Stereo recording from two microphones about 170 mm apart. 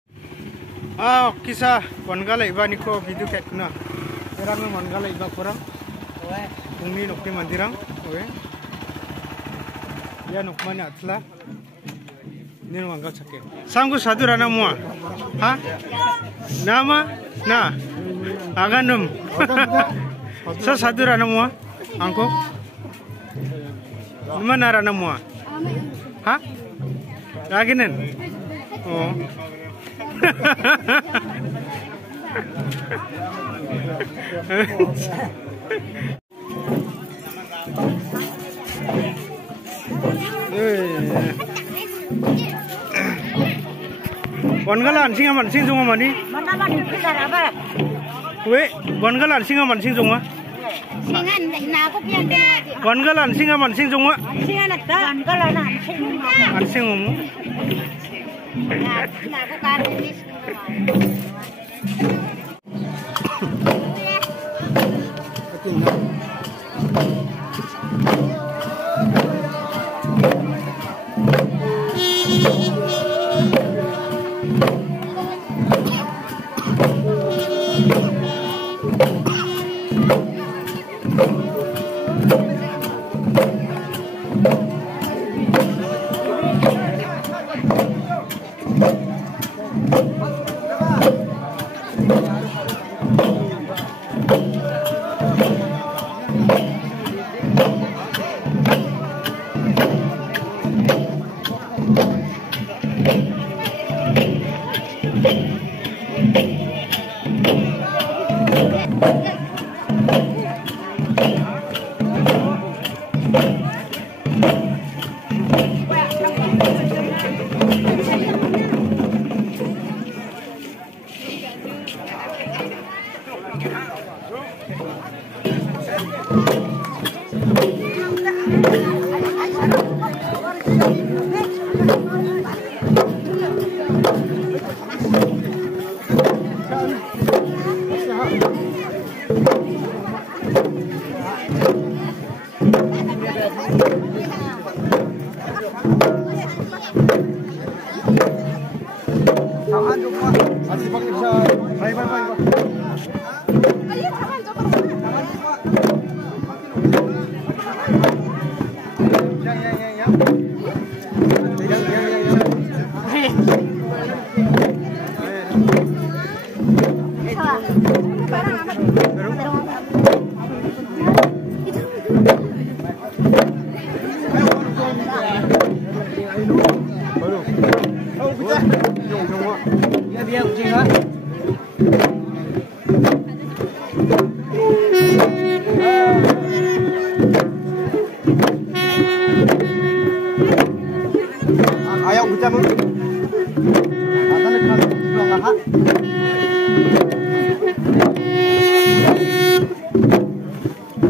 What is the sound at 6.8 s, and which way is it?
Speech, 25° left (ahead or behind).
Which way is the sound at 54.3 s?
35° right (ahead or behind).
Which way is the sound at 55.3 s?
5° right (ahead or behind).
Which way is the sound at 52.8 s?
10° right (ahead or behind).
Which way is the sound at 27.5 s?
5° right (ahead or behind).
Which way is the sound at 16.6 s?
5° right (ahead or behind).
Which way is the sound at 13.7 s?
Centre (ahead or behind).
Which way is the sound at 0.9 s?
Centre (ahead or behind).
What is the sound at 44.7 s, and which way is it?
A man's voice, 15° right (ahead or behind).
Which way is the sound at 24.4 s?
5° right (ahead or behind).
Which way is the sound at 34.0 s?
5° right (ahead or behind).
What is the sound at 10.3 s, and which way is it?
Speech, 30° left (ahead or behind).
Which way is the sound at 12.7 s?
25° left (ahead or behind).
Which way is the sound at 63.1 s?
20° right (ahead or behind).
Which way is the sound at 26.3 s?
10° right (ahead or behind).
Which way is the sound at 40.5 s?
Centre (ahead or behind).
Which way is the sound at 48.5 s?
5° right (ahead or behind).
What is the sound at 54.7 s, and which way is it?
A man's voice, 15° right (ahead or behind).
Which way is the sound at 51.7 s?
50° right (ahead or behind).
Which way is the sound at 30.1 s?
10° right (ahead or behind).